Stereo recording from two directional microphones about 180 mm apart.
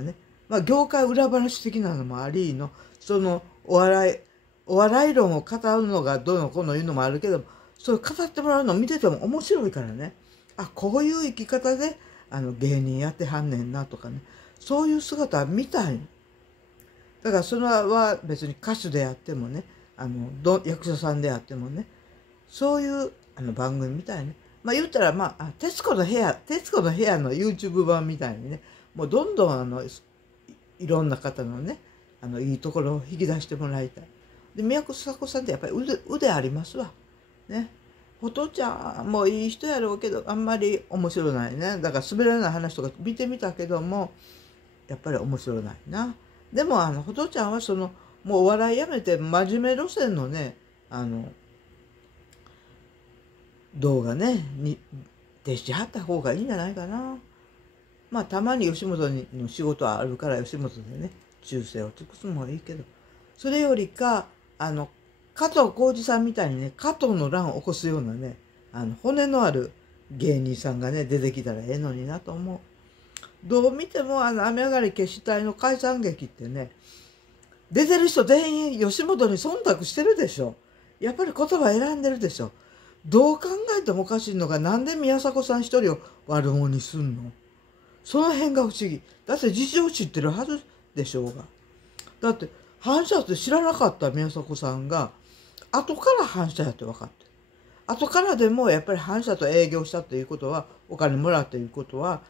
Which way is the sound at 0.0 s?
25° left (ahead or behind).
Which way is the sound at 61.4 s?
20° left (ahead or behind).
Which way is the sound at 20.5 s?
25° left (ahead or behind).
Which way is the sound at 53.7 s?
25° left (ahead or behind).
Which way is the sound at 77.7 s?
25° left (ahead or behind).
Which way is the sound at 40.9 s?
25° left (ahead or behind).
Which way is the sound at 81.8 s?
25° left (ahead or behind).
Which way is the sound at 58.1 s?
25° left (ahead or behind).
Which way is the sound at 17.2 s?
25° left (ahead or behind).